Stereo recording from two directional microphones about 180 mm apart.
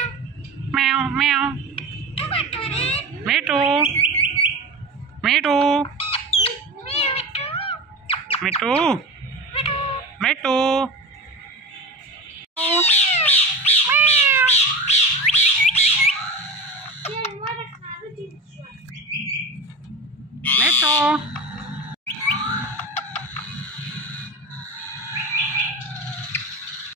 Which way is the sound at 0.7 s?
Centre (ahead or behind).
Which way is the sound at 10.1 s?
5° left (ahead or behind).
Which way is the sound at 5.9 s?
30° left (ahead or behind).